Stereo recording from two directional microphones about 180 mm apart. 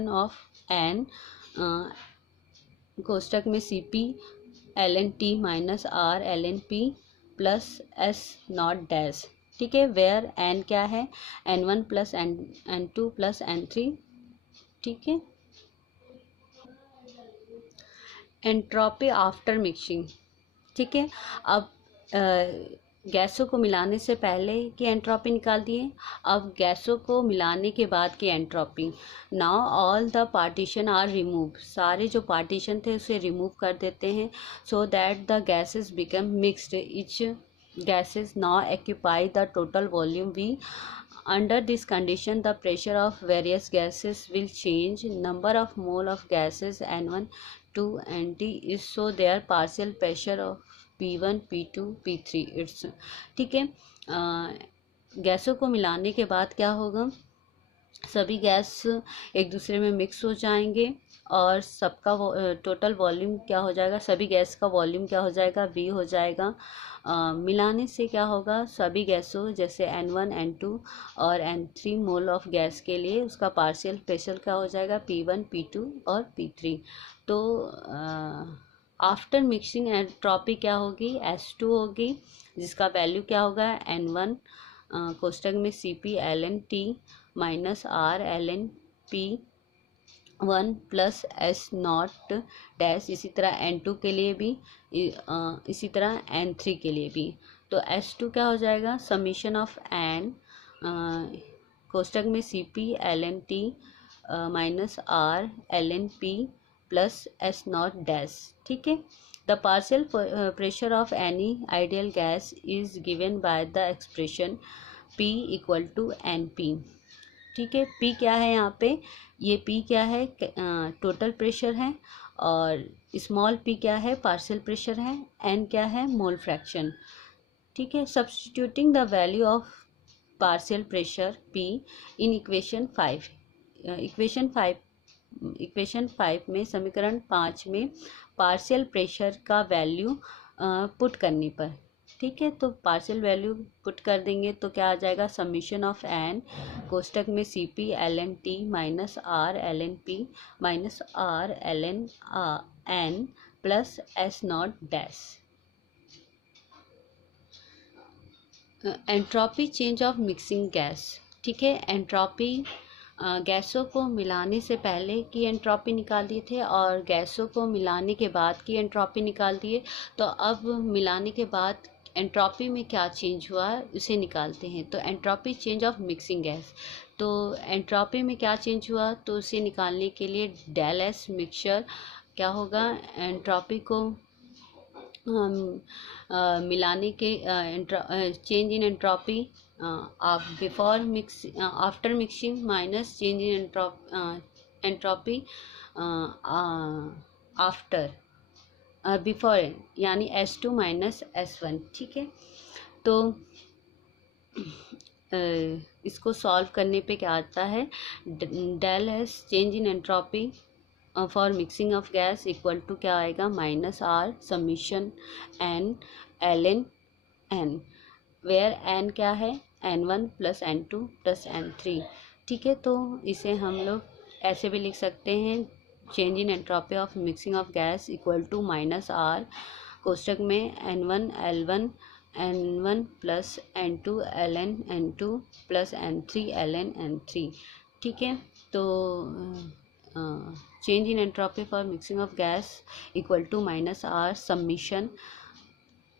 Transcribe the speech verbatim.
Of N कोष्टक में C P L N T minus R L N P plus S not dash, ठीक है, where N क्या है, N one plus N N two plus N three, ठीक है। Entropy after mixing, ठीक है। अब गैसों को मिलाने से पहले की एंट्रोपी निकाल दिए, अब गैसों को मिलाने के बाद की entropy. Now all the partition are remove, सारे जो पार्टीशन थे उसे रिमूव कर देते हैं, so that the gases become mixed, etch gases now occupy the total volume we. Under this condition, the pressure of various gases will change. Number of mole of gases N one, two, and T is so their partial pressure of P one, P two, P three. It's ठीक है। गैसों को मिलाने के बाद क्या होगा, सभी गैस एक दूसरे में मिक्स हो जाएंगे और सबका टोटल वॉल्यूम क्या हो जाएगा, सभी गैस का वॉल्यूम क्या हो जाएगा, V हो जाएगा। आ, मिलाने से क्या होगा, सभी गैसों जैसे एन वन, एन टू और N three mole of gas के लिए उसका पार्शियल प्रेशर क्या हो जाएगा, पी वन, पी टू और पी थ्री। तो आफ्टर मिक्सिंग एंट्रोपी क्या होगी, एस टू होगी, जिसका वैल्यू क्या होगा, एन वन कोष्टक में C P L N T minus R L N P one plus S not dash. इसी तरह एन टू के लिए भी, इसी तरह एन थ्री के लिए भी। तो एस टू क्या हो जाएगा, समीशन ऑफ एन कोष्टक में C P L N T minus R L N P plus S not dash, ठीक है। The partial pressure of any ideal gas is given by the expression P equal to N P, ठीक है। P क्या है यहाँ पे, ये P क्या है, टोटल प्रेशर है, और स्मॉल p क्या है, पार्शियल प्रेशर है, n क्या है, मोल फ्रैक्शन, ठीक है। Substituting the value of partial pressure P in equation five, equation five equation five में समीकरण पाँच में पार्शियल प्रेशर का वैल्यू पुट करने पर, ठीक है, तो पार्शियल वैल्यू पुट कर देंगे तो क्या आ जाएगा, समीशन ऑफ एन कोष्टक में C P L N T minus R L N P minus R L N N plus S not dash. Entropy change of mixing gas, ठीक है। एंट्रोपी गैसों को मिलाने से पहले की एंट्रोपी निकाल दिए थे और गैसों को मिलाने के बाद की एंट्रोपी निकाल दिए, तो अब मिलाने के बाद एंट्रोपी में क्या चेंज हुआ उसे निकालते हैं। तो entropy change of mixing gas, तो एंट्रोपी में क्या चेंज हुआ तो उसे निकालने के लिए डेल एस मिक्सचर क्या होगा, एंट्रोपी को हम आ, मिलाने के change in entropy before mix after mixing minus change in entropy after before, यानी S to minus S one, ठीक है। तो uh, इसको सॉल्व करने पे क्या आता है, del S change in entropy for mixing of gas equal to क्या आएगा, minus are summation N L N N, where N क्या है, N one plus N two plus N three, ठीक है। तो इसे हम लोग ऐसे भी लिख सकते हैं, change in entropy of mixing of gas equal to minus are कोष्टक में N one L one N one plus N to L N N two plus N three L N N three, ठीक है। तो change in entropy for mixing of gas equal to minus are summation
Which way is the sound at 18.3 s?
30° left (ahead or behind).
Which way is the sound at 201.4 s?
40° left (ahead or behind).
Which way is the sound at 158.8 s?
30° left (ahead or behind).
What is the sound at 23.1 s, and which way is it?
A woman's voice, 35° left (ahead or behind).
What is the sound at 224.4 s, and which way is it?
Speech, 35° left (ahead or behind).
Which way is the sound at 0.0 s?
35° left (ahead or behind).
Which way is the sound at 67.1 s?
35° left (ahead or behind).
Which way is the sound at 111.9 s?
40° left (ahead or behind).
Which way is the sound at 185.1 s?
35° left (ahead or behind).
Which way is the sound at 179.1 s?
30° left (ahead or behind).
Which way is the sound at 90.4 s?
35° left (ahead or behind).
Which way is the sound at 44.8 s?
35° left (ahead or behind).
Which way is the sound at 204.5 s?
35° left (ahead or behind).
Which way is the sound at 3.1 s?
35° left (ahead or behind).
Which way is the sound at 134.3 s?
40° left (ahead or behind).